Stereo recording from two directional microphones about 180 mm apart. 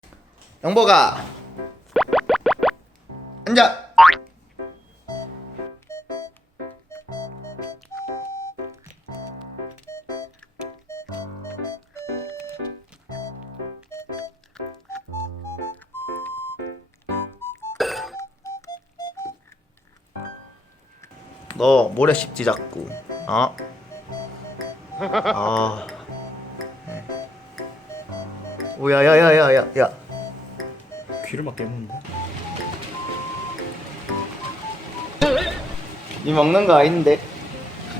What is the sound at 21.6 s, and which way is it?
Speech, 5° left (ahead or behind).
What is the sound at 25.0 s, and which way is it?
Speech, centre (ahead or behind).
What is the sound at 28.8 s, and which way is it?
Speech, 15° right (ahead or behind).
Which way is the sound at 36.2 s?
5° right (ahead or behind).